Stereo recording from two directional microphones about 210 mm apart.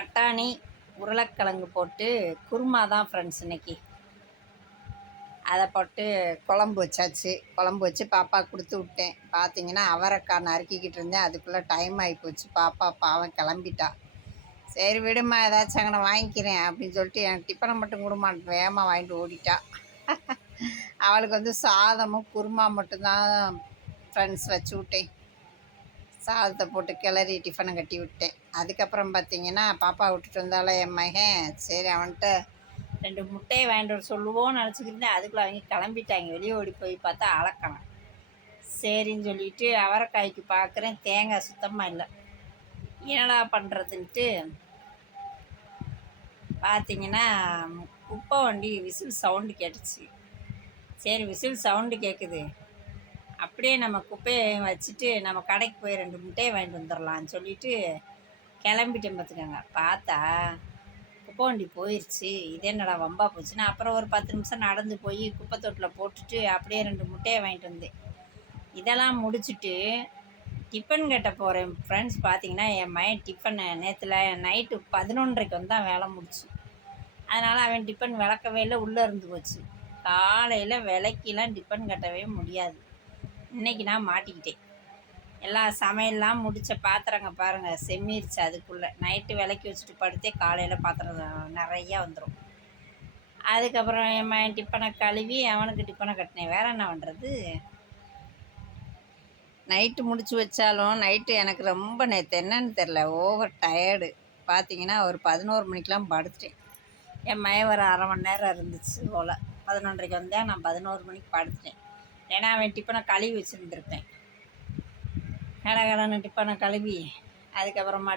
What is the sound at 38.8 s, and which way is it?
A woman's voice, 20° right (ahead or behind).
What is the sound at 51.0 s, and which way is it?
Speech, 25° right (ahead or behind).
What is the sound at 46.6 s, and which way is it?
A woman's voice, 25° right (ahead or behind).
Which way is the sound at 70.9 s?
25° right (ahead or behind).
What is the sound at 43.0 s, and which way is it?
A woman's voice, 25° right (ahead or behind).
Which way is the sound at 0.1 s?
20° right (ahead or behind).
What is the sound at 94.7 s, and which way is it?
Speech, 25° right (ahead or behind).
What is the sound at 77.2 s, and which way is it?
Speech, 25° right (ahead or behind).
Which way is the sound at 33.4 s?
20° right (ahead or behind).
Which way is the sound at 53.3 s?
25° right (ahead or behind).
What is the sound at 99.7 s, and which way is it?
Speech, 25° right (ahead or behind).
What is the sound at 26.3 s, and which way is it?
A woman's voice, 30° right (ahead or behind).